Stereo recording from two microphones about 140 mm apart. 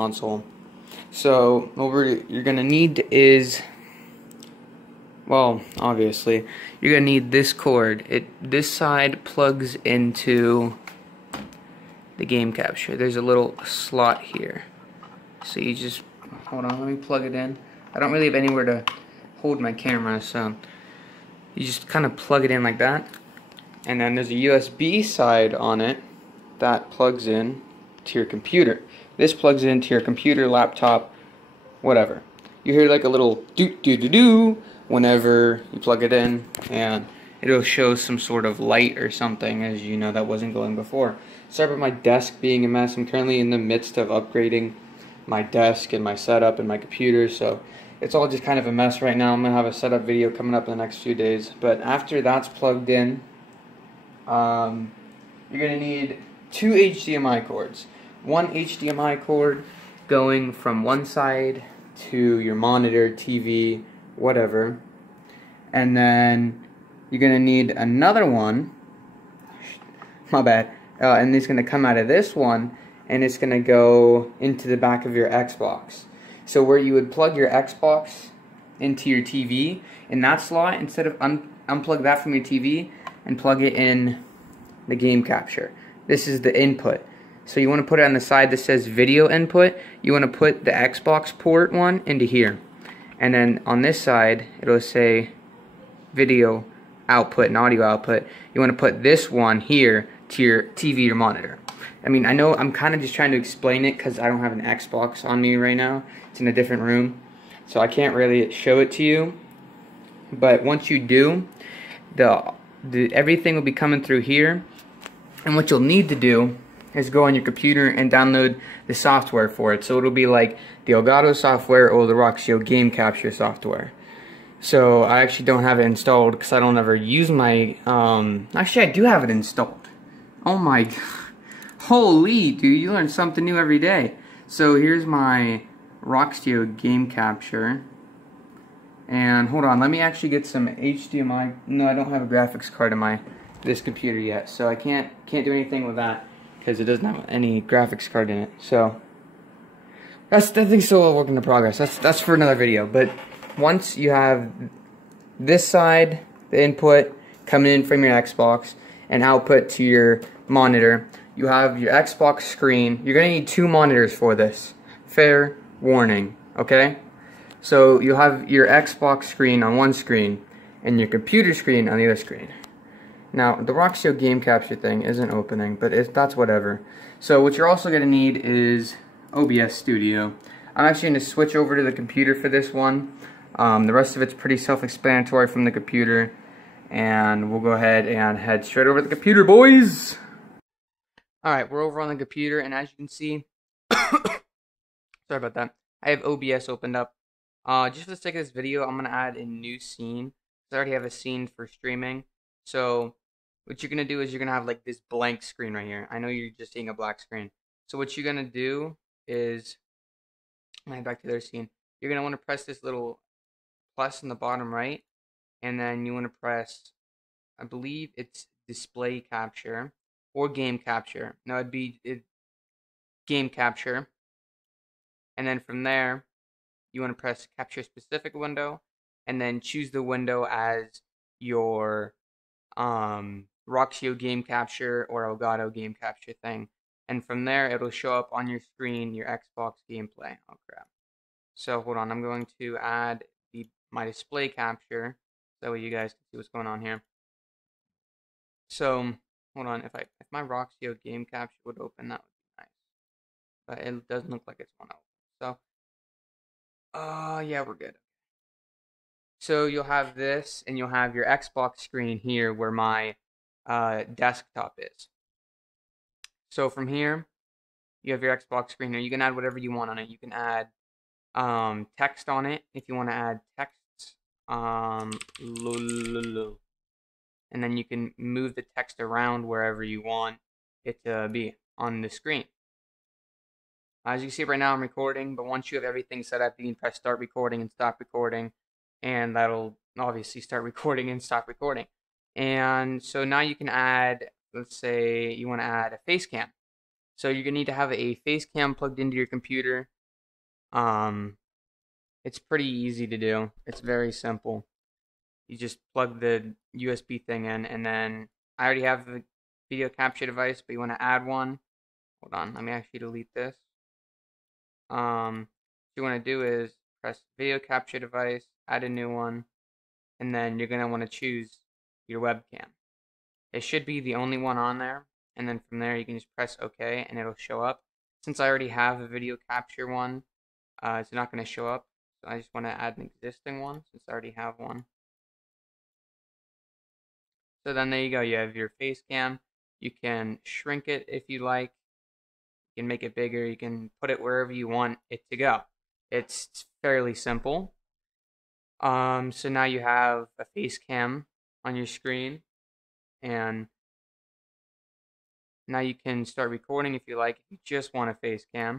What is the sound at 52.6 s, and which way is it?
Speech, 25° right (ahead or behind).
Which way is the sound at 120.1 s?
20° right (ahead or behind).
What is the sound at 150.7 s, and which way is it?
Speech, 60° right (ahead or behind).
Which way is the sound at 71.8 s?
20° left (ahead or behind).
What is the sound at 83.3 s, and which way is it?
Speech, 15° left (ahead or behind).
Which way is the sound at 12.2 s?
5° left (ahead or behind).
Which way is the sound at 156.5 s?
15° left (ahead or behind).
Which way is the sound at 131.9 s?
25° left (ahead or behind).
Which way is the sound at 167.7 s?
15° right (ahead or behind).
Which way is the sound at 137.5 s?
10° left (ahead or behind).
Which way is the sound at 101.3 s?
15° left (ahead or behind).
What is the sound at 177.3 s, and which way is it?
Speech, 30° left (ahead or behind).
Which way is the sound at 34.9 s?
50° right (ahead or behind).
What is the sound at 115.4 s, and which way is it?
Speech, 25° left (ahead or behind).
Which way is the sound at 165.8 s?
15° left (ahead or behind).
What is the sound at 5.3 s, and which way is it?
Speech, 5° right (ahead or behind).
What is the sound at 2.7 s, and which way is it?
Speech, 40° right (ahead or behind).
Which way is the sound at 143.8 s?
30° right (ahead or behind).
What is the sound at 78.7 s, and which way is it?
Speech, 10° left (ahead or behind).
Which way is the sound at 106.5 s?
20° right (ahead or behind).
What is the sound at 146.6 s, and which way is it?
Speech, 65° right (ahead or behind).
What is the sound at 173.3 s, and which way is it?
Speech, 25° left (ahead or behind).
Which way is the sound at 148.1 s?
15° right (ahead or behind).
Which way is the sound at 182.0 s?
15° right (ahead or behind).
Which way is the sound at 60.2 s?
20° left (ahead or behind).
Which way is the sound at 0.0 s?
15° right (ahead or behind).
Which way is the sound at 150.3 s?
40° right (ahead or behind).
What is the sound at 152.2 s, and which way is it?
Speech, 20° right (ahead or behind).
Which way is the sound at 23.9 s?
15° right (ahead or behind).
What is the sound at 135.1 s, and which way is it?
Speech, 20° left (ahead or behind).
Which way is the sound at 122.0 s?
30° right (ahead or behind).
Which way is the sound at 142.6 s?
10° left (ahead or behind).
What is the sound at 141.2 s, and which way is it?
Speech, 55° left (ahead or behind).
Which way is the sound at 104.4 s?
25° right (ahead or behind).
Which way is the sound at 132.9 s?
15° left (ahead or behind).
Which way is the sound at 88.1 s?
Centre (ahead or behind).